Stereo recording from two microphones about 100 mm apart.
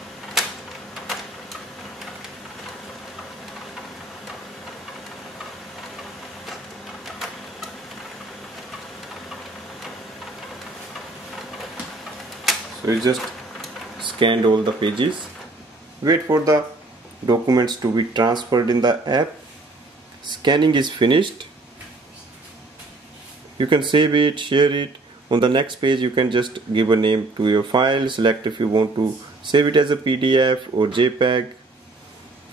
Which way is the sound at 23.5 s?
55° right (ahead or behind).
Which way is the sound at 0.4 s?
Centre (ahead or behind).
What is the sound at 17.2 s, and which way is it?
Speech, 40° right (ahead or behind).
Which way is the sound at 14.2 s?
55° right (ahead or behind).